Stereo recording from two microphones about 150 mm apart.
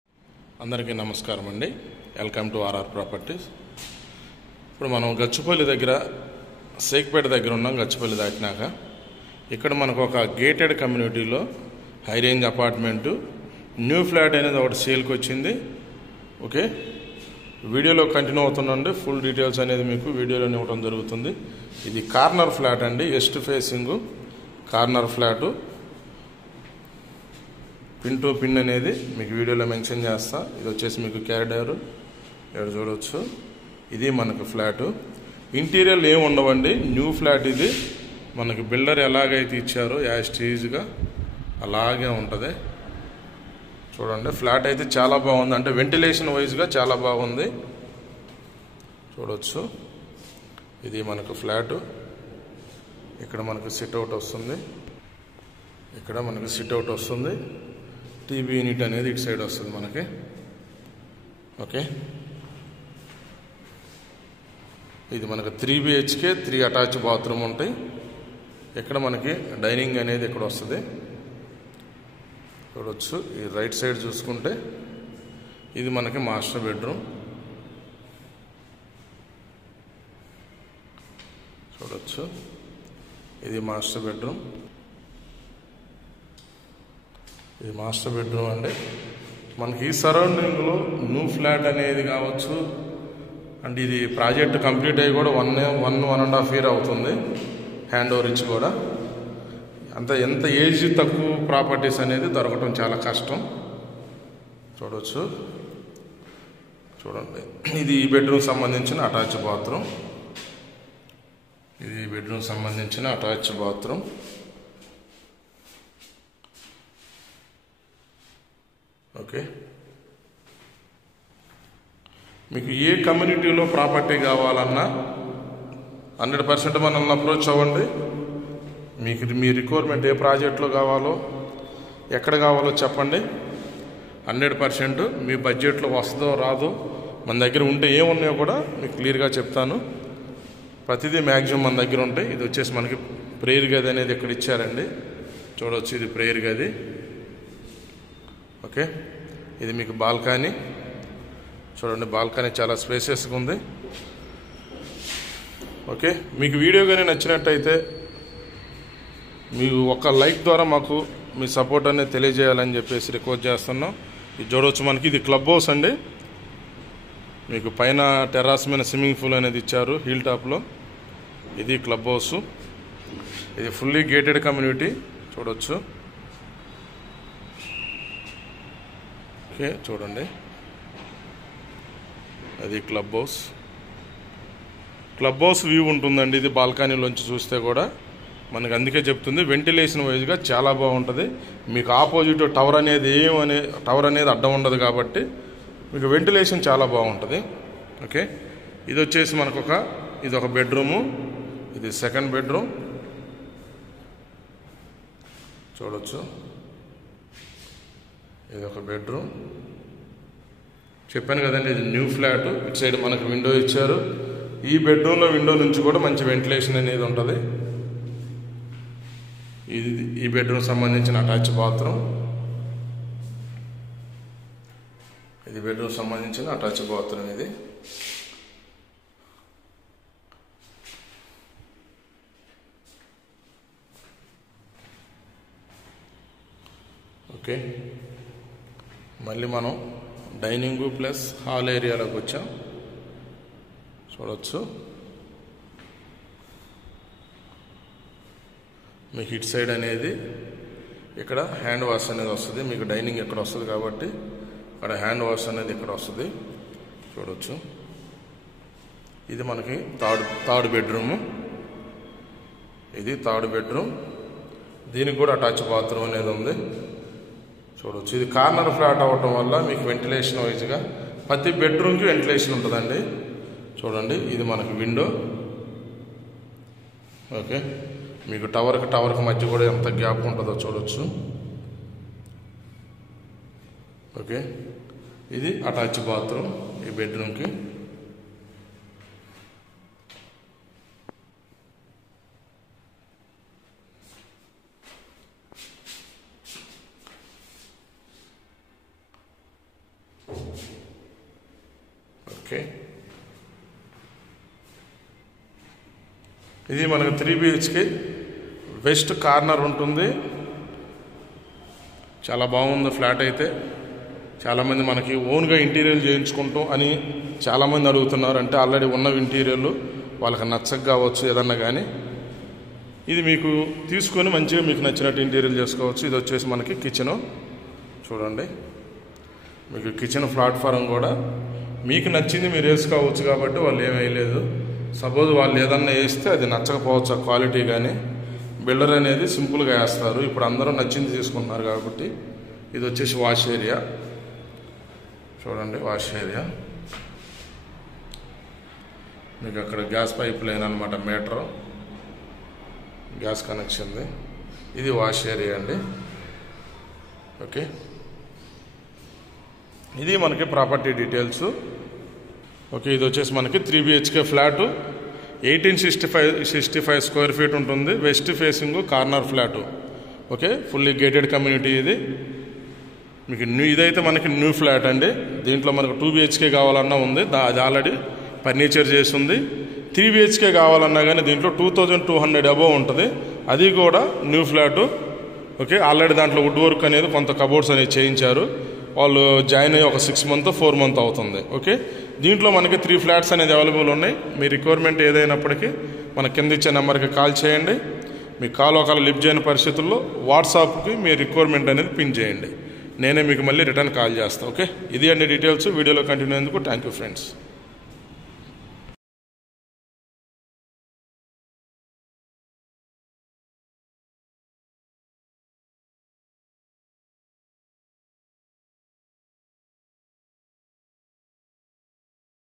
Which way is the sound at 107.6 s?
25° right (ahead or behind).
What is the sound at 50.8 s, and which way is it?
A man's voice, 15° right (ahead or behind).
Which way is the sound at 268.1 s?
15° right (ahead or behind).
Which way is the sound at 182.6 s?
20° right (ahead or behind).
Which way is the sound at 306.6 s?
20° right (ahead or behind).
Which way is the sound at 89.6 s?
15° right (ahead or behind).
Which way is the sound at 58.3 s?
25° right (ahead or behind).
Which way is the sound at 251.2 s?
15° right (ahead or behind).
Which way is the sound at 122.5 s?
20° right (ahead or behind).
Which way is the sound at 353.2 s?
20° right (ahead or behind).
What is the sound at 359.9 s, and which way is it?
A man's voice, 25° right (ahead or behind).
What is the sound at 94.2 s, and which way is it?
A man's voice, 15° right (ahead or behind).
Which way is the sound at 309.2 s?
Centre (ahead or behind).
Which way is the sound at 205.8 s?
Centre (ahead or behind).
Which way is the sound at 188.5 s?
15° right (ahead or behind).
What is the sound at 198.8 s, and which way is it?
A man's voice, 25° right (ahead or behind).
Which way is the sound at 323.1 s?
20° right (ahead or behind).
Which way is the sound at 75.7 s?
15° right (ahead or behind).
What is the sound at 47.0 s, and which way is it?
A man's voice, 25° right (ahead or behind).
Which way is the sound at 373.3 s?
20° right (ahead or behind).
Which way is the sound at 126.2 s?
20° right (ahead or behind).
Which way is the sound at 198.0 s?
10° right (ahead or behind).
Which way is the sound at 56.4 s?
25° right (ahead or behind).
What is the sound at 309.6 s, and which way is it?
A man's voice, 25° right (ahead or behind).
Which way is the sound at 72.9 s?
20° right (ahead or behind).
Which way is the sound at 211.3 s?
15° right (ahead or behind).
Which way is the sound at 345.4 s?
Centre (ahead or behind).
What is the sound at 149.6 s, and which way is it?
A man's voice, 20° right (ahead or behind).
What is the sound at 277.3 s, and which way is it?
A man's voice, 25° right (ahead or behind).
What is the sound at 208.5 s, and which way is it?
A man's voice, 20° right (ahead or behind).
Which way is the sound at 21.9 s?
15° right (ahead or behind).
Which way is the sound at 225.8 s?
10° left (ahead or behind).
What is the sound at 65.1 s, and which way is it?
A man's voice, 25° right (ahead or behind).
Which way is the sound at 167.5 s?
15° right (ahead or behind).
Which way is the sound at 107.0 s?
5° right (ahead or behind).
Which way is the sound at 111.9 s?
15° right (ahead or behind).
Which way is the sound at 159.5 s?
20° right (ahead or behind).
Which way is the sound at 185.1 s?
15° right (ahead or behind).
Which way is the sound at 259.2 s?
20° right (ahead or behind).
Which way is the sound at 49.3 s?
20° right (ahead or behind).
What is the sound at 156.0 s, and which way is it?
A man's voice, 20° right (ahead or behind).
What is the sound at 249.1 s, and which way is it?
A man's voice, 15° right (ahead or behind).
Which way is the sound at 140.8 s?
20° right (ahead or behind).